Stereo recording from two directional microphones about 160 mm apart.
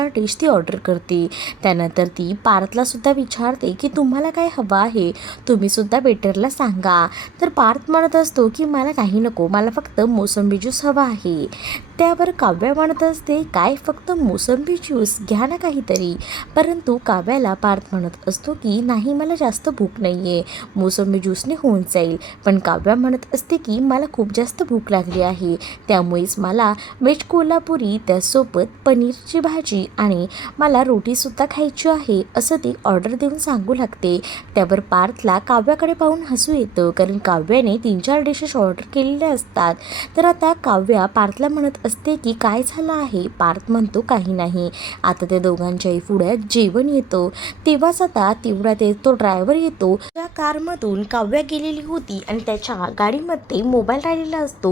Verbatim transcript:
Dish ती order करते. त्यानंतर ती पार्थलासुद्धा विचारते की तुम्हाला काय हवं आहे, तुम्हीसुद्धा वेटरला सांगा. तर पार्थ म्हणत असतो की मला काही नको, मला फक्त मोसंबी ज्यूस हवा आहे. त्यावर काव्या म्हणत असते काय फक्त मोसंबी ज्यूस, घ्या ना काहीतरी. परंतु काव्याला पार्थ म्हणत असतो की नाही मला जास्त भूक नाही आहे, मोसंबी ज्यूसने होऊन जाईल. पण काव्या म्हणत असते की मला खूप जास्त भूक लागली आहे, त्यामुळेच मला व्हेज कोल्हापुरी त्यासोबत पनीरची भाजी आणि मला रोटीसुद्धा खायची आहे असं ती ऑर्डर देऊन सांगू लागते. त्यावर पार्थला काव्याकडे पाहून हसू येतं, कारण काव्याने तीन चार डिशेस ऑर्डर केलेल्या असतात. तर आता काव्या पार्थला म्हणत असते की काय झालं आहे. पार्थ म्हणतो काही नाही. आता त्या दोघांच्याही पुढ्यात जेवण येतो. तेव्हाच आता तेवढ्यात तो ड्रायव्हर येतो. त्या कारमधून काव्या गेलेली होती आणि त्याच्या गाडीमध्ये मोबाईल राहिलेला असतो.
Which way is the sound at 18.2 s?
30° right (ahead or behind).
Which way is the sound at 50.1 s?
15° right (ahead or behind).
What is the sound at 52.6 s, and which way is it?
A woman's voice, 25° left (ahead or behind).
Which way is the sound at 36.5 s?
30° right (ahead or behind).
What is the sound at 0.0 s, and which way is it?
A woman's voice, 25° right (ahead or behind).